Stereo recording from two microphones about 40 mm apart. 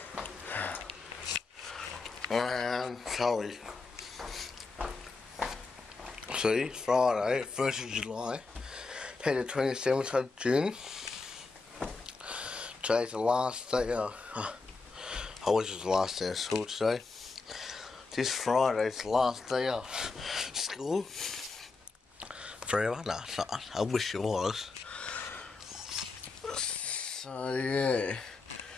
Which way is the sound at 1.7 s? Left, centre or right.
Centre.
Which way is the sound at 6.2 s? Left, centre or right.
Right.